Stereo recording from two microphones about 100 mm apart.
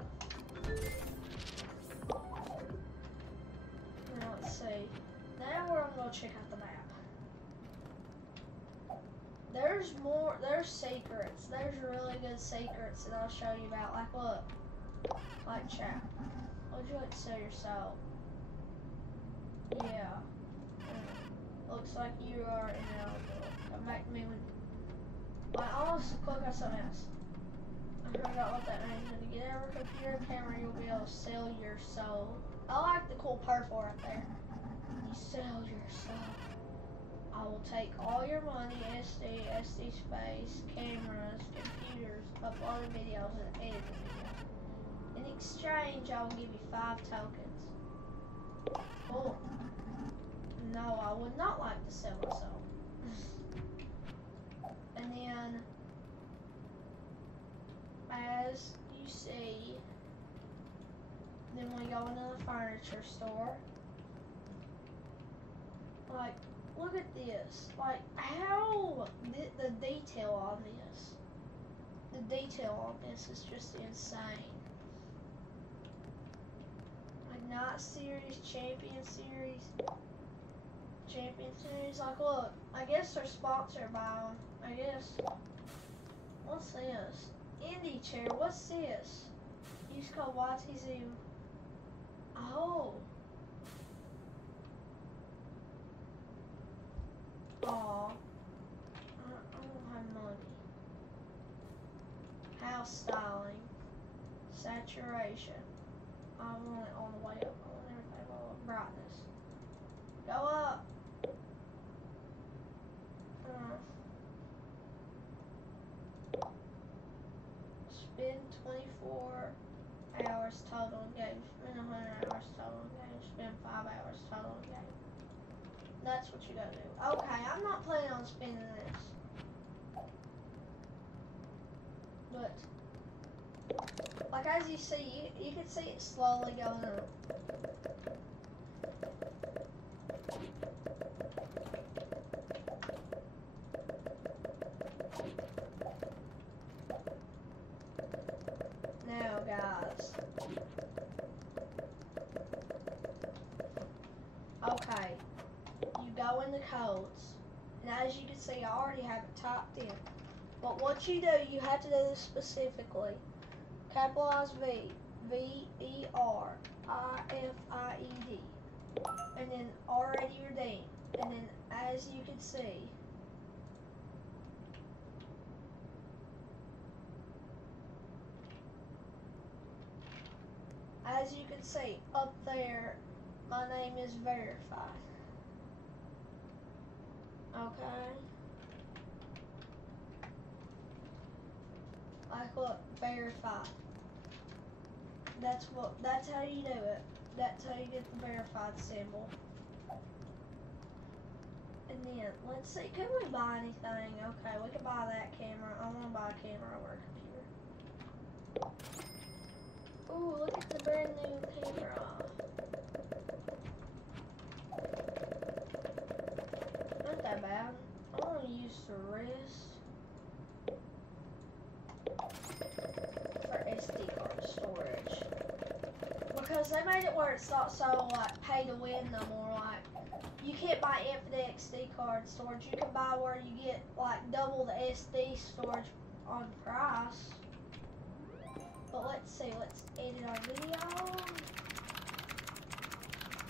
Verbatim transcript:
Now let's see. Now we're gonna check out the map. There's more. There's secrets. There's really good secrets that I'll show you about. Like look. Like chat. Would you like to sell your soul? Yeah. Looks like you are ineligible. Come back to me when. I almost click on something else. I forgot what that means. When you get over computer and camera, you'll be able to sell your soul. I like the cool purple right there. You sell your soul. I will take all your money, S D, S D space, cameras, computers, uploaded videos, and edited videos. In exchange, I will give you five tokens. Oh. No, I would not like to sell my soul. And then, as you see, then we go into the furniture store. Like, look at this. Like, how the, the detail on this. The detail on this is just insane. Like, not series, champion series. Champion series. Like, look. I guess they're sponsored by them. I guess. What's this? Indie chair. What's this? Use code Y T Z. Oh. Aw. I don't have money. House styling. Saturation. I want it on the way up. I want everything on brightness. Go up. Uh, spend twenty-four hours total in game. Spend one hundred hours total in game. Spend five hours total in game. That's what you gotta do. Okay, I'm not planning on spending this. But, like as you see, you, you can see it slowly going up. Now, guys. Okay. You go in the codes. And as you can see, I already have it typed in. But what you do, you have to do this specifically. Capitalize V. V E R I F I E D. And then already redeemed. And then as you can see, as you can see up there, my name is verified. Okay. Like look, verified. That's what. That's how you do it. That's how you get the verified symbol. And then let's see. Can we buy anything? Okay, we can buy that camera. I want to buy a camera over a computer. Ooh, look at the brand new camera. Not that bad. I want to use the wrist for S D card storage. Because they made it where it's not so like pay to win no more. Like you can't buy infinite S D card storage. You can buy where you get like double the S D storage on price. But let's see, let's edit our video.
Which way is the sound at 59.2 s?
30° right (ahead or behind).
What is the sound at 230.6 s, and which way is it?
A woman's voice, centre (ahead or behind).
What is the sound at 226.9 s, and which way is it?
A woman's voice, centre (ahead or behind).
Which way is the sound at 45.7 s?
Centre (ahead or behind).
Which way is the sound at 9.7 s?
Centre (ahead or behind).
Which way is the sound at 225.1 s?
Centre (ahead or behind).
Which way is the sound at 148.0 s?
Centre (ahead or behind).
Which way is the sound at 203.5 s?
Centre (ahead or behind).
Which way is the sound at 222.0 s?
Centre (ahead or behind).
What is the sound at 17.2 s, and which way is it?
A woman's voice, centre (ahead or behind).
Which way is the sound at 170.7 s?
Centre (ahead or behind).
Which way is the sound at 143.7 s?
Centre (ahead or behind).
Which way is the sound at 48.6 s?
Centre (ahead or behind).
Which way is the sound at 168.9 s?
Centre (ahead or behind).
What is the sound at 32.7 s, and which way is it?
Speech, centre (ahead or behind).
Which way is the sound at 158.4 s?
35° right (ahead or behind).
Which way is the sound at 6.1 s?
Centre (ahead or behind).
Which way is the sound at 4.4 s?
Centre (ahead or behind).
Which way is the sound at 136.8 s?
Centre (ahead or behind).